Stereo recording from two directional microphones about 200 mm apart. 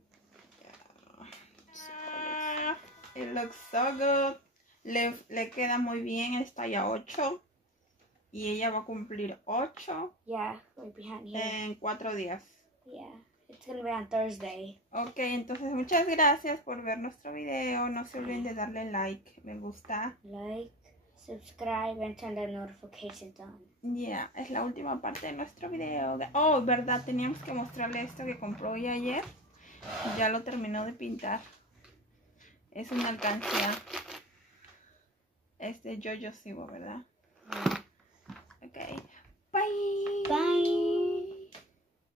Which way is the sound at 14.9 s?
40° left (ahead or behind).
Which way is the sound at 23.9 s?
40° left (ahead or behind).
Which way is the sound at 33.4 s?
Centre (ahead or behind).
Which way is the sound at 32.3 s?
40° left (ahead or behind).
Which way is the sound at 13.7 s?
Centre (ahead or behind).